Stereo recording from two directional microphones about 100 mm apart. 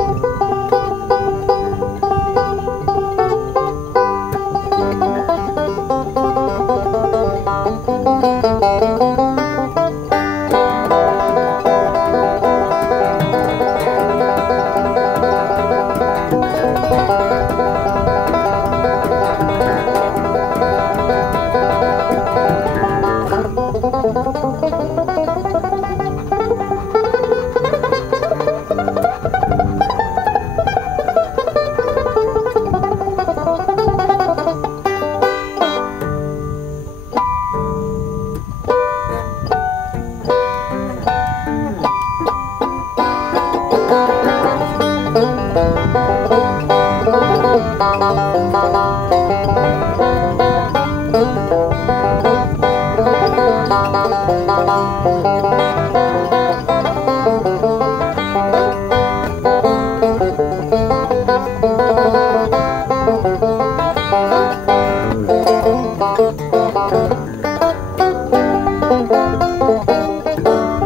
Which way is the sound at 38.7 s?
35° right (ahead or behind).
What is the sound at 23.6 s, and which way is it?
Music, 50° right (ahead or behind).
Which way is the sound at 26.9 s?
45° right (ahead or behind).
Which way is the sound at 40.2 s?
40° right (ahead or behind).